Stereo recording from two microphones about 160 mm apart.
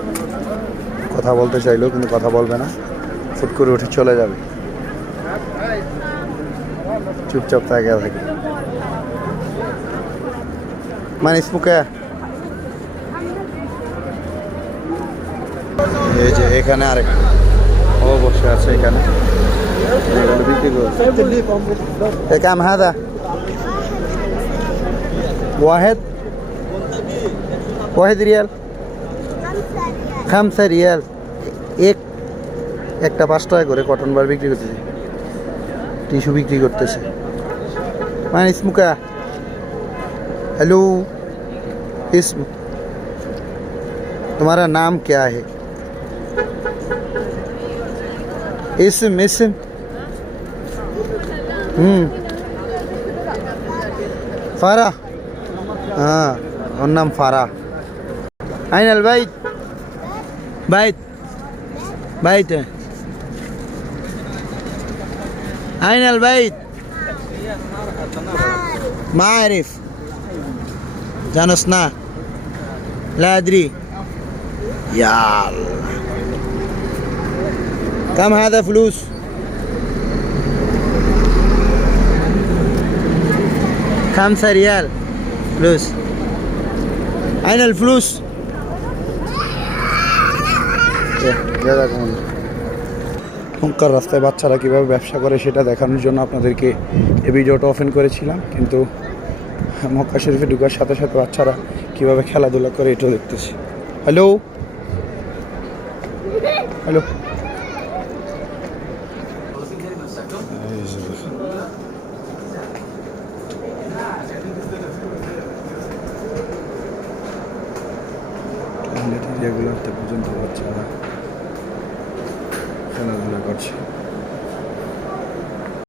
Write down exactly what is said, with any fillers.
কথা বলতে চাইলেও কিন্তু কথা বলবে না, ফুট করে উঠে চলে যাবে, চুপচাপ তাকিয়ে থাকে। মানে স্মুকে এই যে এখানে আরেক ও বসে আছে এখানে বিক্রি করছে। কাম হাদা ওয়াহেদ ওয়াহেদ রিয়াল খামসা রিয়াল এক একটা পাঁচ টাকা করে কটন বার বিক্রি করতেছে, টিস্যু বিক্রি করতেছে। মানে স্মুকা हेलो इसम तुम्हारा नाम क्या है? इसम इसम हम्म फारा हाँ और नाम फारा। आइनल बैठ बैठ बैठ आइनल बैठ मारिफ जानस ना लाद्री याल कम هذا فلوس خمسة ريال فلوس أين الفلوس؟ এখনকার রাস্তায় বাচ্চারা কীভাবে ব্যবসা করে সেটা দেখানোর জন্য আপনাদেরকে এই ভিডিওটা ওপেন করেছিলাম, কিন্তু মক্কা শরীফে ঢোকার সাথে সাথে বাচ্চারা কীভাবে খেলাধুলা করে এটাও দেখতেছি। হ্যালো হ্যালো এরিয়াগুলোতে পর্যন্ত বাচ্চারা খেলাধুলা করছে।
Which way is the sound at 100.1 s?
70° left (ahead or behind).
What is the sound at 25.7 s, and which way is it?
Speech, 30° left (ahead or behind).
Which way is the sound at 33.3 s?
30° left (ahead or behind).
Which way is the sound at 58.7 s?
15° left (ahead or behind).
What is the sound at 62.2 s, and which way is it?
Speech, 35° left (ahead or behind).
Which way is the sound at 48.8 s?
40° left (ahead or behind).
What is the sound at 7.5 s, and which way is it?
Speech, 15° left (ahead or behind).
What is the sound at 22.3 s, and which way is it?
Speech, 20° left (ahead or behind).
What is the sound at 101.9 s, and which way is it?
Speech, 45° left (ahead or behind).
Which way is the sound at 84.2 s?
25° left (ahead or behind).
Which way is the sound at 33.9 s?
15° left (ahead or behind).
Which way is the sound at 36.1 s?
35° left (ahead or behind).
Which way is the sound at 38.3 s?
35° left (ahead or behind).